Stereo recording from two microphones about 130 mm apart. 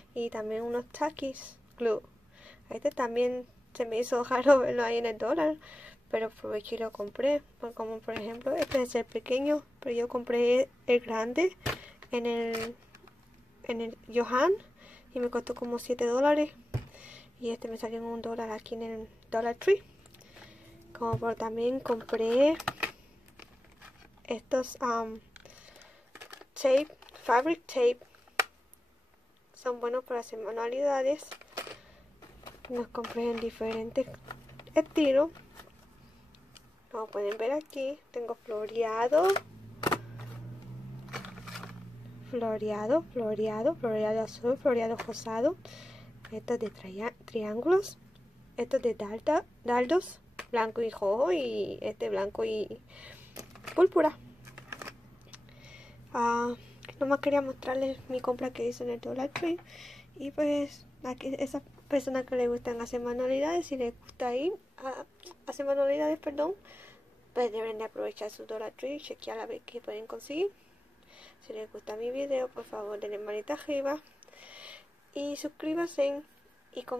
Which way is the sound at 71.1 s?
10° right (ahead or behind).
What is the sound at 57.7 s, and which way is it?
Speech, 5° right (ahead or behind).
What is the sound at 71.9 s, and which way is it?
Speech, 10° right (ahead or behind).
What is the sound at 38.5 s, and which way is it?
Speech, 5° right (ahead or behind).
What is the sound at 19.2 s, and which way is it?
Speech, 10° right (ahead or behind).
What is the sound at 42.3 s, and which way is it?
Speech, centre (ahead or behind).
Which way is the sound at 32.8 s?
5° right (ahead or behind).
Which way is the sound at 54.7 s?
20° right (ahead or behind).